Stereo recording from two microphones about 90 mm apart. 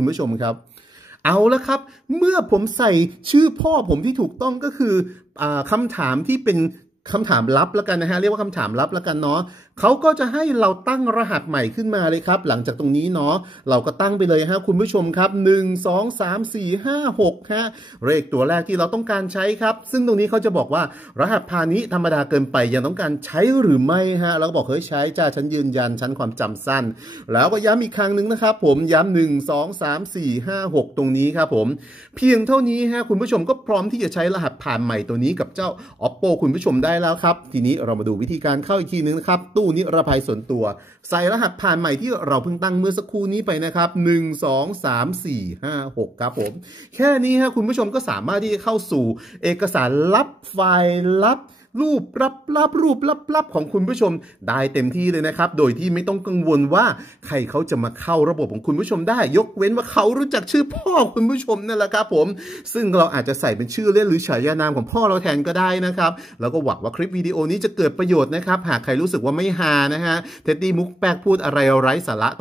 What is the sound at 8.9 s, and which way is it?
Speech, 65° right (ahead or behind).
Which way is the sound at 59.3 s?
30° right (ahead or behind).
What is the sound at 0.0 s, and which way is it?
Speech, 45° right (ahead or behind).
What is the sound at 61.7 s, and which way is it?
Speech, centre (ahead or behind).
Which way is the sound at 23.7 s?
55° right (ahead or behind).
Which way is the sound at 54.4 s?
15° right (ahead or behind).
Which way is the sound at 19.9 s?
25° right (ahead or behind).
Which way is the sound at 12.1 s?
90° right.